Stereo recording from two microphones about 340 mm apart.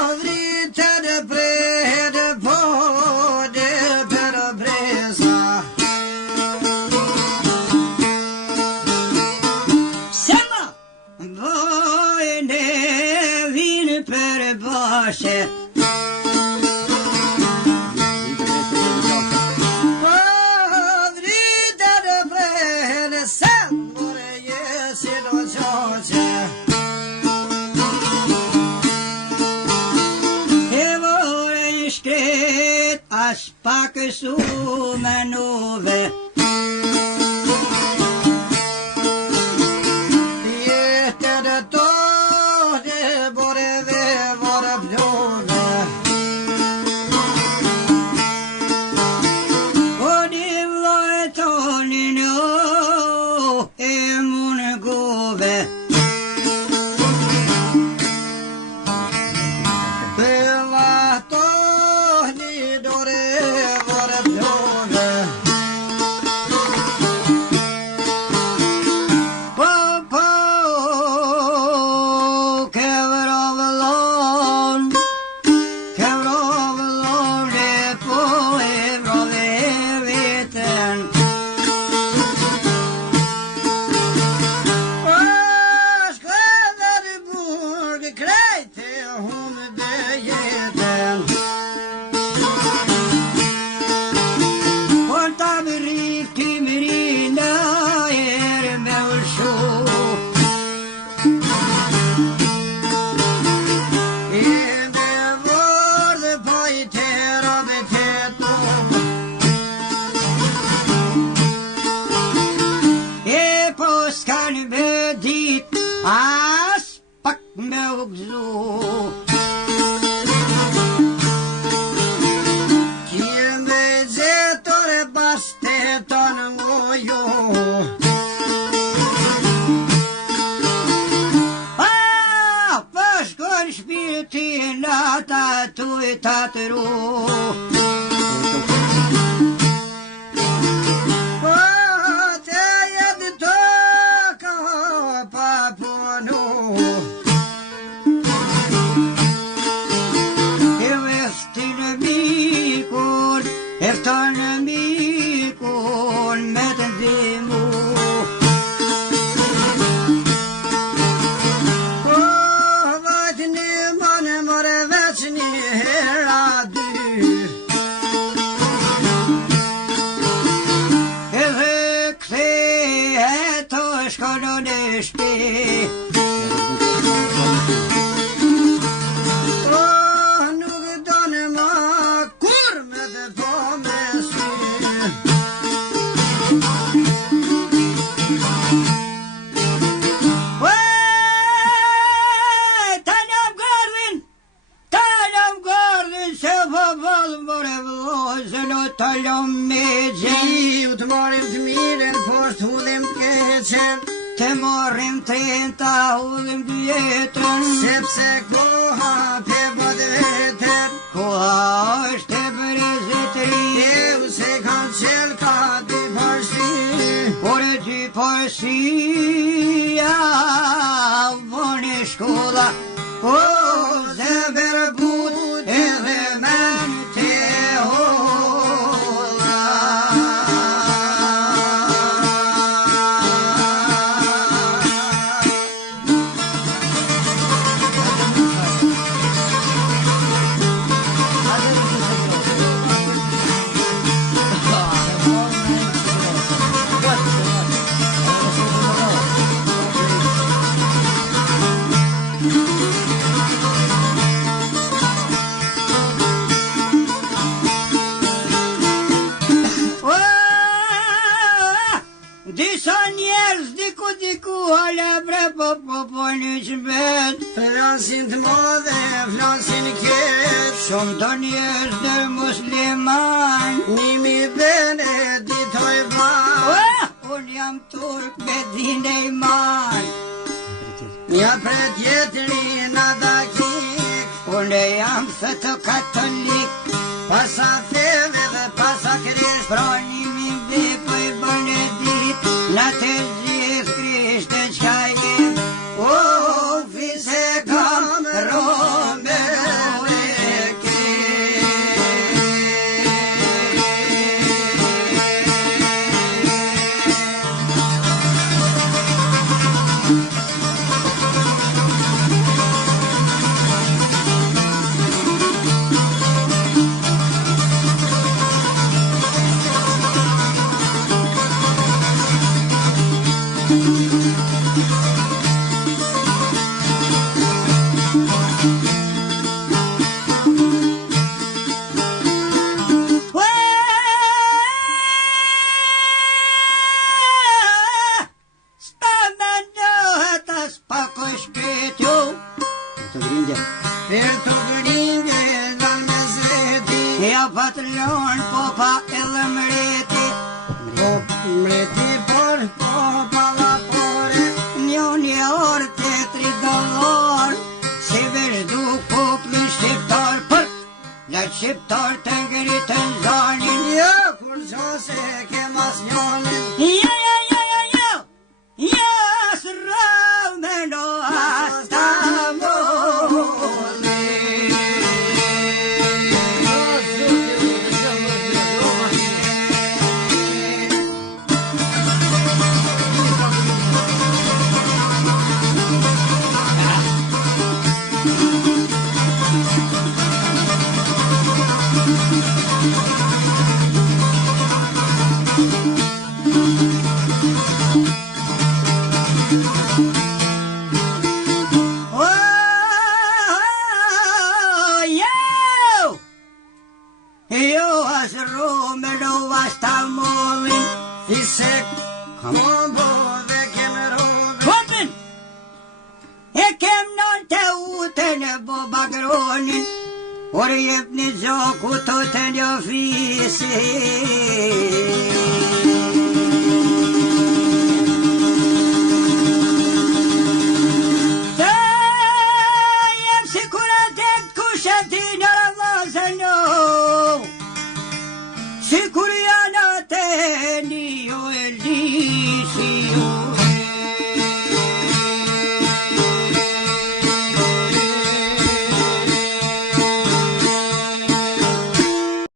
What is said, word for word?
Aspakesumenove Jättede tåde både ve våra blåve Och det var tånen och emon gåve Det var tåni då det Tatero Temorim trenta olim dieten Sepse koha pe badveten Koha işte berezetri Evse kançelka di parsi Ore di parsi Ya vone şkola O zeber bud Evemen te Flasin të madhe, flasin ketë, shumë të njerëz të musliman, nimi bene ditoj ban, unë jam turk me dine iman. Ja pret jetëri në dakik, unë jam thëtë katolik, pasa theve dhe pasa krisht, pra nimi dhe pëj bëne dit, në të gjithë krisht e qka jem. Shqiptar të ngrit të zanin, jo, kur qose ke mas njonin. Jo, jo, jo, jo, jo, jo, sërë me no asta moli. Por jep një gjoku të të një fisi. Të jem si kur e tek kushet i një rëvazën jo, si kur janë atë një jo e lisi jo.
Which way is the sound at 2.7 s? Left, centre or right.
Right.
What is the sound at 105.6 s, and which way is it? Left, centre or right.
Music, right.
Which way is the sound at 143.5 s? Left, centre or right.
Right.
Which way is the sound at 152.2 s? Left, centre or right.
Centre.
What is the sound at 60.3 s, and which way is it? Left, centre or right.
Music, right.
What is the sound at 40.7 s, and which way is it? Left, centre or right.
Music, right.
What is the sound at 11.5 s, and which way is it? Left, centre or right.
Music, centre.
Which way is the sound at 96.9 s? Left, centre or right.
Centre.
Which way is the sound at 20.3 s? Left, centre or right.
Right.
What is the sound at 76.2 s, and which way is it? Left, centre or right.
Music, centre.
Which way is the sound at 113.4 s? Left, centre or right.
Centre.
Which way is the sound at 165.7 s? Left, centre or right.
Right.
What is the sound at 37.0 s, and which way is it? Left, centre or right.
Music, centre.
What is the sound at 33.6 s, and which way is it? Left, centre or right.
Speech, centre.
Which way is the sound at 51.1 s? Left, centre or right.
Centre.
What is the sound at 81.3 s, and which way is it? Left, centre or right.
Music, centre.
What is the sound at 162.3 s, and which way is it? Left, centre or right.
Music, right.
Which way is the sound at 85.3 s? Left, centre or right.
Right.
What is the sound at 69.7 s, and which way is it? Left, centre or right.
Music, centre.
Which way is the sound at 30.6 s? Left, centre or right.
Centre.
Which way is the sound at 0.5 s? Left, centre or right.
Right.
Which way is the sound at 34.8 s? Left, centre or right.
Centre.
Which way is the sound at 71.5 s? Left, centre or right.
Centre.